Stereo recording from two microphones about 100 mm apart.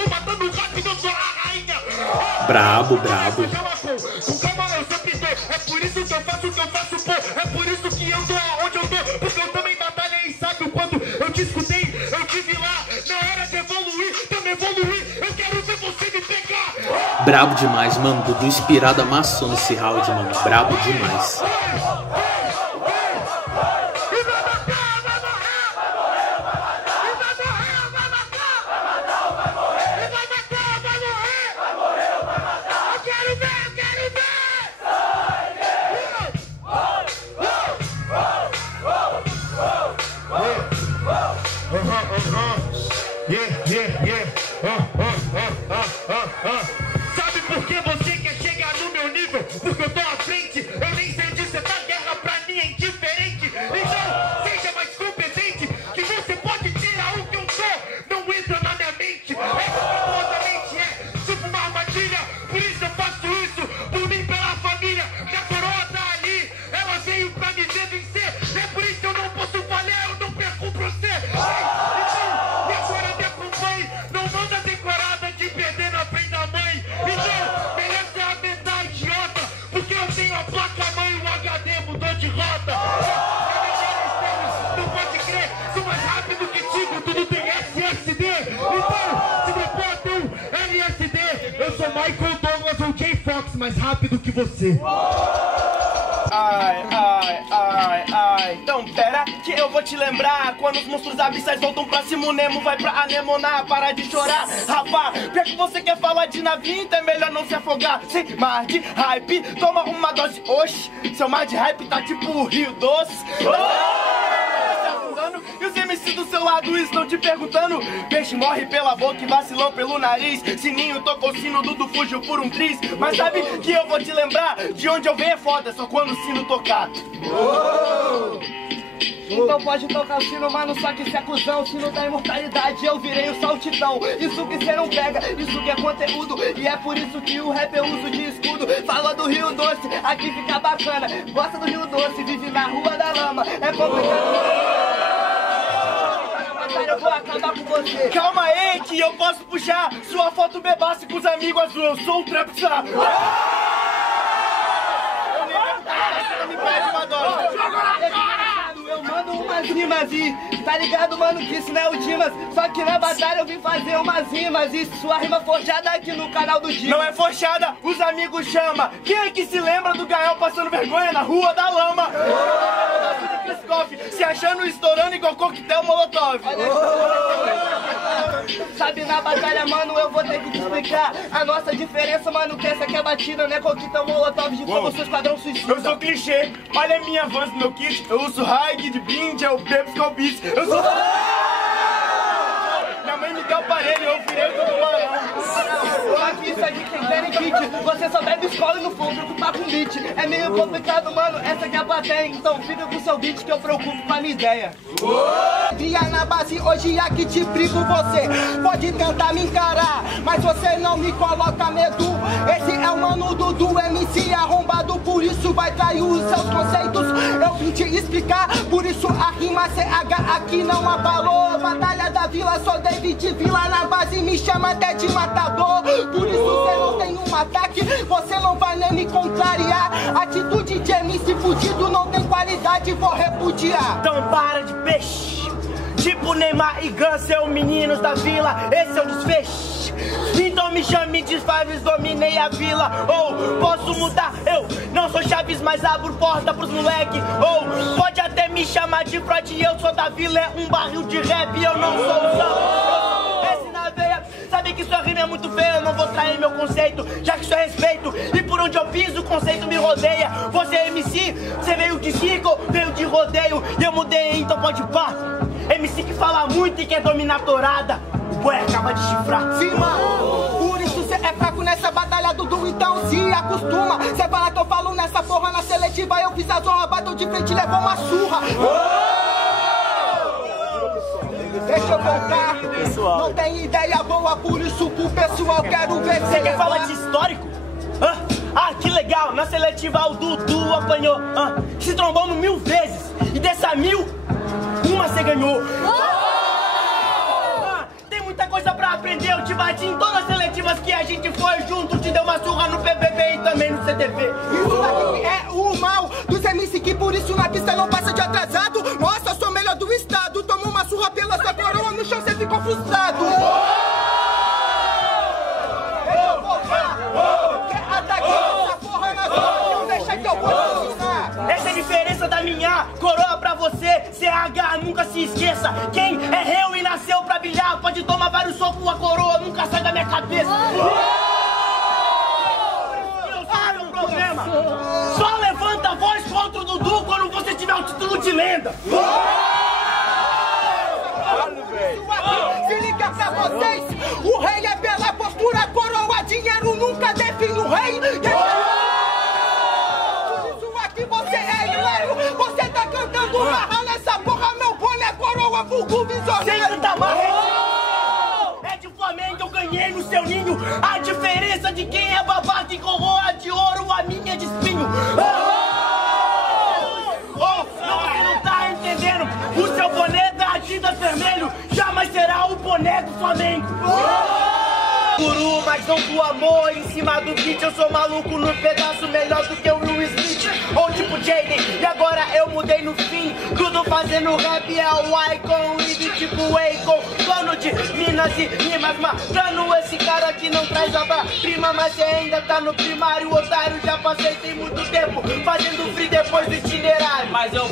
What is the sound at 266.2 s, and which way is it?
A man's voice, 5° left (ahead or behind).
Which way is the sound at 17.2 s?
15° right (ahead or behind).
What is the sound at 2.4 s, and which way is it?
A man's voice, 20° right (ahead or behind).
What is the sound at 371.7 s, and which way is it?
Music, 10° left (ahead or behind).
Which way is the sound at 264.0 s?
20° left (ahead or behind).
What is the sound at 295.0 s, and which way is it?
Speech, 15° left (ahead or behind).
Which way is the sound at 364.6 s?
10° left (ahead or behind).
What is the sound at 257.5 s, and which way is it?
A man's voice, 5° right (ahead or behind).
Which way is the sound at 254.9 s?
5° left (ahead or behind).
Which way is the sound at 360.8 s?
5° left (ahead or behind).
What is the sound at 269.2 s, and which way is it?
Speech, 15° left (ahead or behind).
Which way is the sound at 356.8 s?
15° right (ahead or behind).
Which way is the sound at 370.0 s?
10° left (ahead or behind).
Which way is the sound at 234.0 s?
15° right (ahead or behind).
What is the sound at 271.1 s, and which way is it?
Speech, 10° left (ahead or behind).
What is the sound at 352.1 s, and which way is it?
Music, 10° left (ahead or behind).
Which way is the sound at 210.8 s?
10° left (ahead or behind).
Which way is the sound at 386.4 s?
10° right (ahead or behind).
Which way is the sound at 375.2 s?
Centre (ahead or behind).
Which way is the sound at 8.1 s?
15° left (ahead or behind).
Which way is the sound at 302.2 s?
10° left (ahead or behind).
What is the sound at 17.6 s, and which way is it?
A man's voice, 20° right (ahead or behind).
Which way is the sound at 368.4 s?
Centre (ahead or behind).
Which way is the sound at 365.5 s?
50° right (ahead or behind).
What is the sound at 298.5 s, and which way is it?
Music, 10° left (ahead or behind).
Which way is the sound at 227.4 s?
15° left (ahead or behind).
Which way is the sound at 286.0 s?
5° right (ahead or behind).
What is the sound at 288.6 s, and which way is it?
Speech, 5° right (ahead or behind).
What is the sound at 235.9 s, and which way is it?
Speech, 5° right (ahead or behind).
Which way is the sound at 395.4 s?
10° right (ahead or behind).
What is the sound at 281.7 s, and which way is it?
Speech, 15° left (ahead or behind).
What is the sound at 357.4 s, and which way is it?
Crowd, 50° right (ahead or behind).